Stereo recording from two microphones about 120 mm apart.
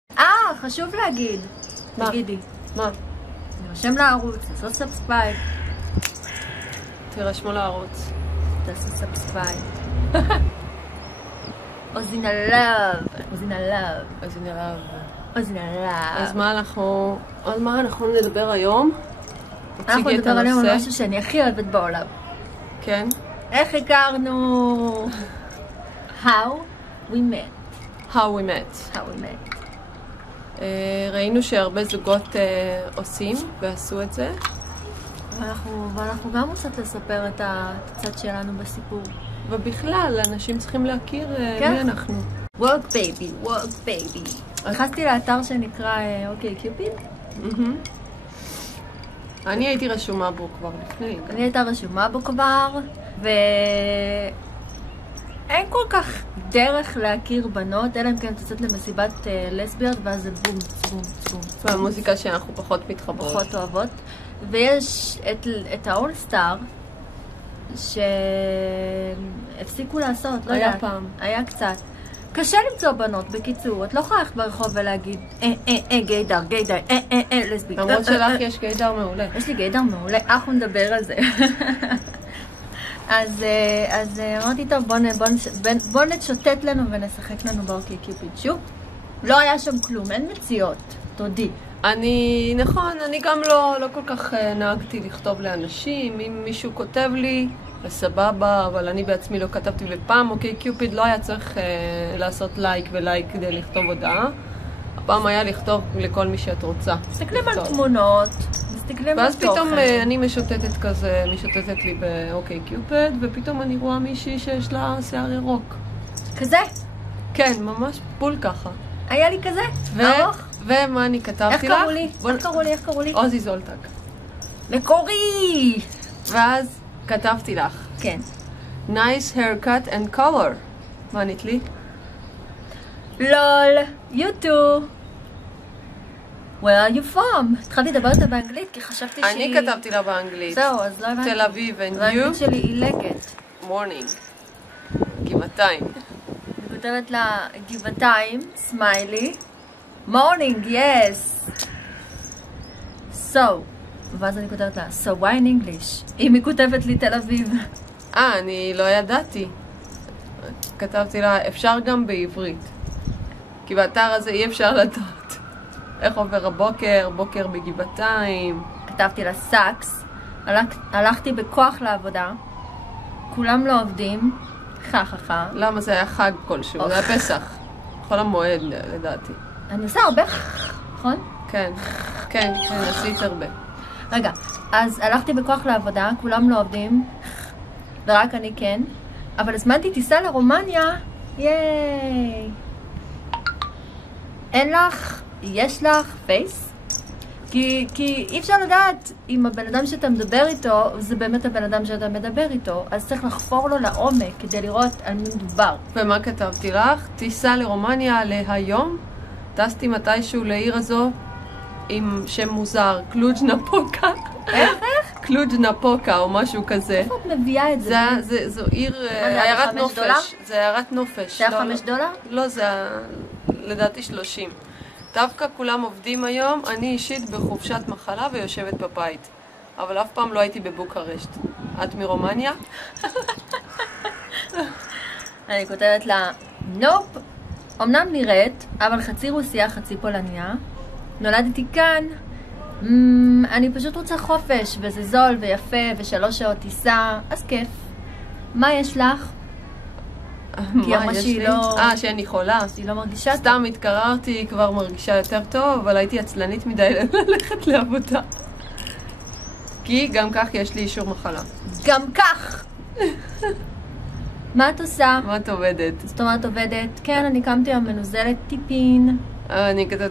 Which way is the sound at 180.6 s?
10° left (ahead or behind).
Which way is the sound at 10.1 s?
5° right (ahead or behind).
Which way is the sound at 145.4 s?
5° right (ahead or behind).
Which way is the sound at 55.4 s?
10° left (ahead or behind).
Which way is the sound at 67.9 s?
10° left (ahead or behind).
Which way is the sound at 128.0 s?
5° left (ahead or behind).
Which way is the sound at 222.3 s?
5° right (ahead or behind).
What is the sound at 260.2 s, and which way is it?
A woman's voice, 10° right (ahead or behind).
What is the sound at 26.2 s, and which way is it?
A woman's voice, 10° left (ahead or behind).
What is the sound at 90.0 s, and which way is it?
Speech, 10° left (ahead or behind).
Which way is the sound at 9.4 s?
15° left (ahead or behind).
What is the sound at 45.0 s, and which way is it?
A woman's voice, 10° left (ahead or behind).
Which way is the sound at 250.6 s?
5° left (ahead or behind).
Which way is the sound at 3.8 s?
10° left (ahead or behind).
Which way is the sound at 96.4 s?
5° right (ahead or behind).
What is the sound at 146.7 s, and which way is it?
A woman's voice, 5° left (ahead or behind).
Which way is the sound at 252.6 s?
10° left (ahead or behind).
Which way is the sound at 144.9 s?
15° left (ahead or behind).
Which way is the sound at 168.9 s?
5° left (ahead or behind).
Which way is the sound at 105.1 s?
5° right (ahead or behind).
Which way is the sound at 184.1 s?
10° left (ahead or behind).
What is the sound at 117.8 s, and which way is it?
Speech, 5° right (ahead or behind).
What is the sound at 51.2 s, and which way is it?
A woman's voice, 10° left (ahead or behind).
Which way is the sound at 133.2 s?
10° left (ahead or behind).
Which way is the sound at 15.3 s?
15° left (ahead or behind).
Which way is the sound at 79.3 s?
10° left (ahead or behind).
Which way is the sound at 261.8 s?
10° left (ahead or behind).